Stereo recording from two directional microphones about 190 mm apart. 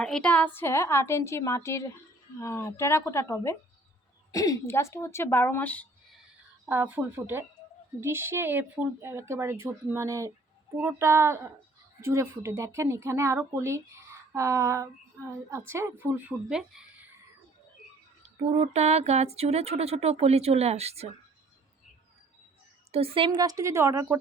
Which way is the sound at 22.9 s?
30° right (ahead or behind).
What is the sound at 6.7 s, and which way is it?
Speech, 10° right (ahead or behind).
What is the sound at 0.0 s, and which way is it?
A woman's voice, 5° left (ahead or behind).